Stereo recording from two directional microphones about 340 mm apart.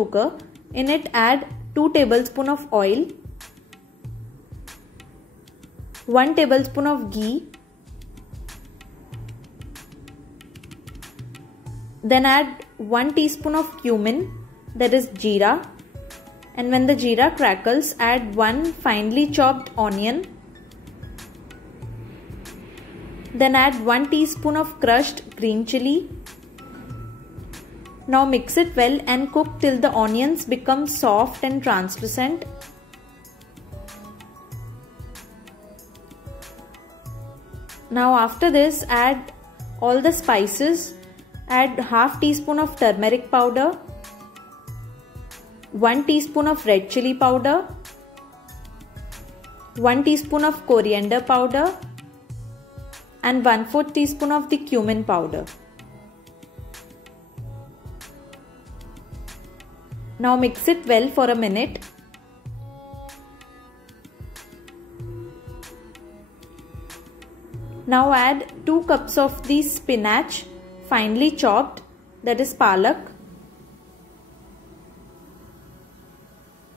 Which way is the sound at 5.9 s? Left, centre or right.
Centre.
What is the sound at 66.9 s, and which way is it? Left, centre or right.
Music, centre.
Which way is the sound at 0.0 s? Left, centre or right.
Centre.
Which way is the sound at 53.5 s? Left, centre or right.
Centre.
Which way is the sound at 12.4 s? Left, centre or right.
Centre.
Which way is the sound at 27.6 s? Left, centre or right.
Centre.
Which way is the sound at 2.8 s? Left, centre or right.
Centre.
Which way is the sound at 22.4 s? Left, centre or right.
Centre.